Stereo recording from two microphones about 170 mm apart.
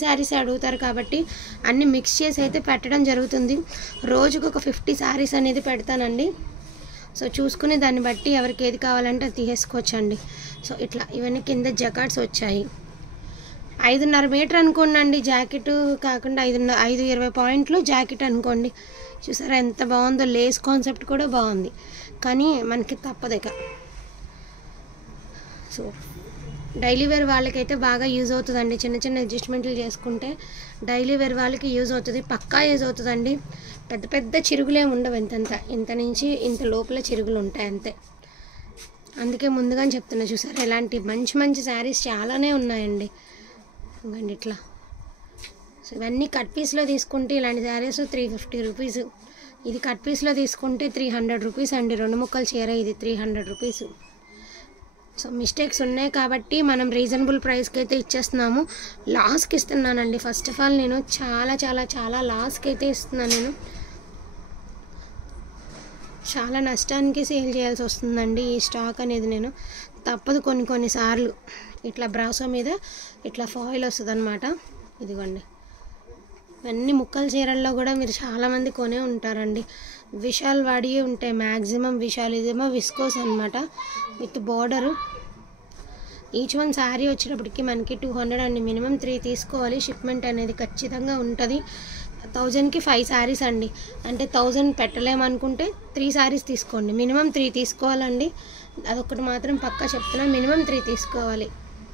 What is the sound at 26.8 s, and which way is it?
A woman's voice, 50° right (ahead or behind).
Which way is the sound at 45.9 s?
55° right (ahead or behind).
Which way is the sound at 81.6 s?
50° right (ahead or behind).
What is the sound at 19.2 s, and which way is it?
A woman's voice, 60° right (ahead or behind).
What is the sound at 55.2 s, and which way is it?
A woman's voice, 50° right (ahead or behind).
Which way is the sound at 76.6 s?
40° right (ahead or behind).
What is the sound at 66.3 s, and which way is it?
Speech, 50° right (ahead or behind).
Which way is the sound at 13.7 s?
45° right (ahead or behind).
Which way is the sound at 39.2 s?
65° right (ahead or behind).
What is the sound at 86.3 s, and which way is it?
Speech, 45° right (ahead or behind).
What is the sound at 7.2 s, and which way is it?
A woman's voice, 55° right (ahead or behind).